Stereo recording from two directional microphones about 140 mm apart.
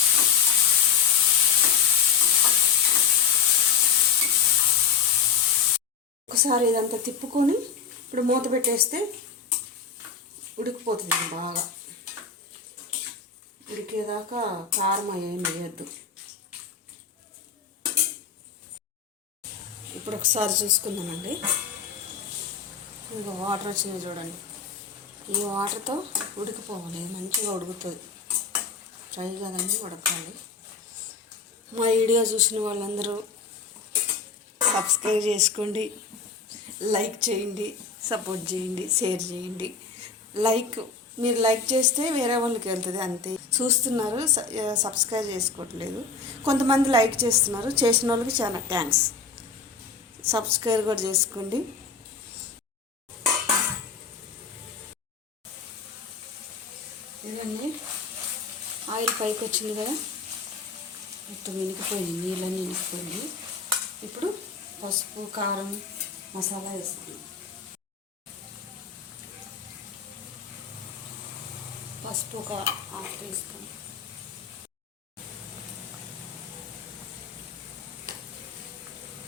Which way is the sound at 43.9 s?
25° right (ahead or behind).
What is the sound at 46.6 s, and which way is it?
A woman's voice, 40° right (ahead or behind).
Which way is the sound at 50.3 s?
30° right (ahead or behind).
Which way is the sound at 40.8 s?
40° right (ahead or behind).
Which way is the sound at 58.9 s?
30° right (ahead or behind).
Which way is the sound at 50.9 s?
45° right (ahead or behind).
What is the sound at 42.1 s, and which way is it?
A woman's voice, 35° right (ahead or behind).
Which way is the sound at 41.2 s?
55° right (ahead or behind).